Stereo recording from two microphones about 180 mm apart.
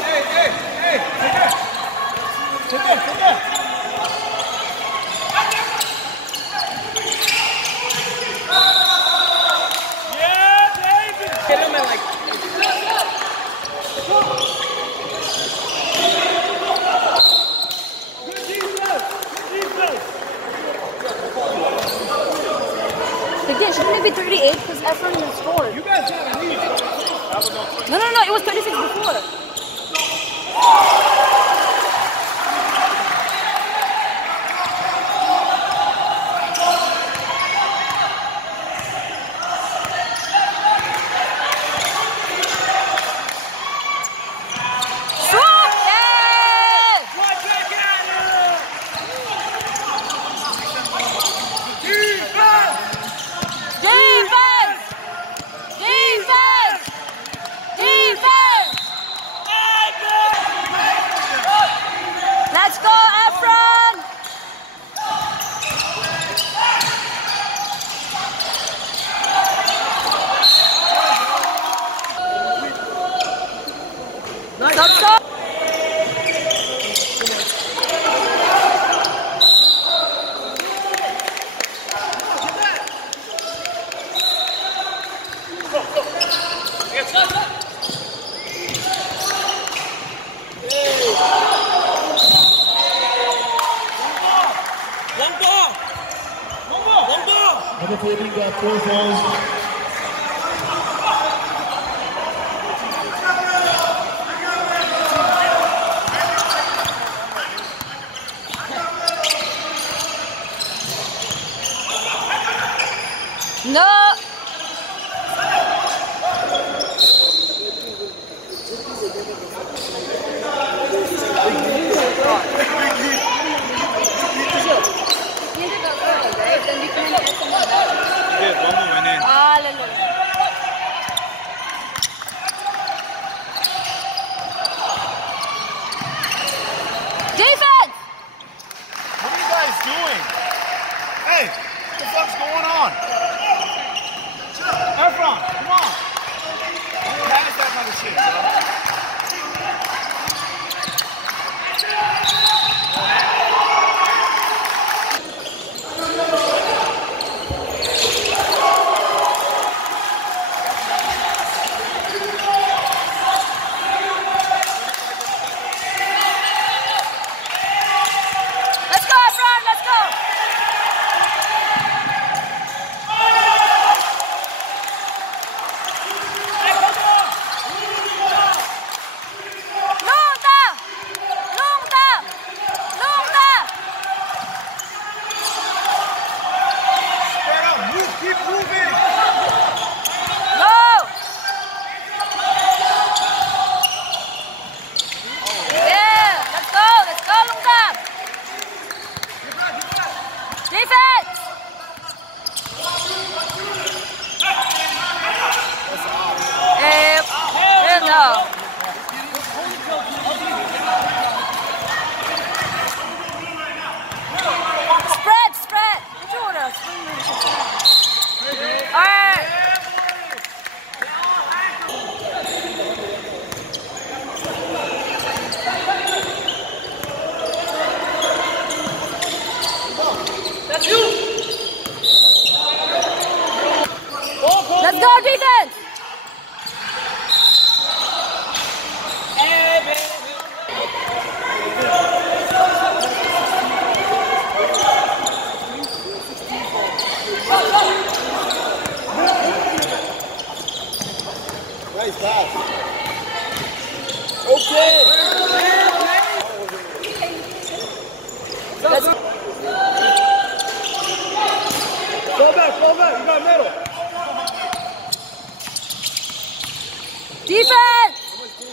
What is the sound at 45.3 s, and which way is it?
Run, 10° right (ahead or behind).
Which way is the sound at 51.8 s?
70° left (ahead or behind).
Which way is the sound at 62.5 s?
20° right (ahead or behind).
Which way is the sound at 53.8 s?
20° right (ahead or behind).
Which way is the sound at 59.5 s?
35° left (ahead or behind).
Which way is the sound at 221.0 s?
65° left (ahead or behind).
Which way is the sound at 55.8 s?
30° right (ahead or behind).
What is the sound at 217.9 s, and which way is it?
Basketball bounce, centre (ahead or behind).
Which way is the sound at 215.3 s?
15° right (ahead or behind).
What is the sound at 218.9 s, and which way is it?
Run, 10° right (ahead or behind).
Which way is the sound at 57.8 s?
25° right (ahead or behind).